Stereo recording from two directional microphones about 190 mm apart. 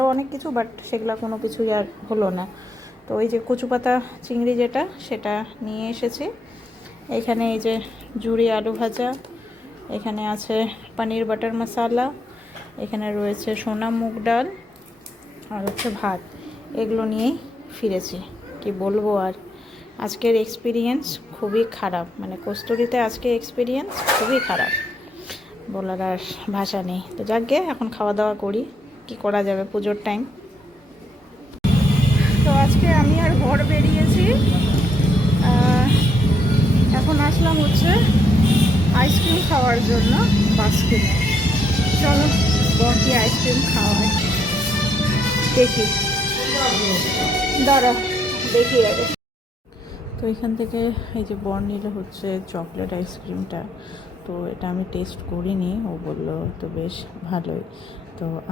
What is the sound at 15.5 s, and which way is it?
A woman's voice, 5° right (ahead or behind).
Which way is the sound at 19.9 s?
Centre (ahead or behind).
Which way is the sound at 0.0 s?
15° right (ahead or behind).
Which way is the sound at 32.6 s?
5° right (ahead or behind).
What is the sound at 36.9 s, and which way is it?
Vehicle, 20° right (ahead or behind).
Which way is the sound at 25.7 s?
5° right (ahead or behind).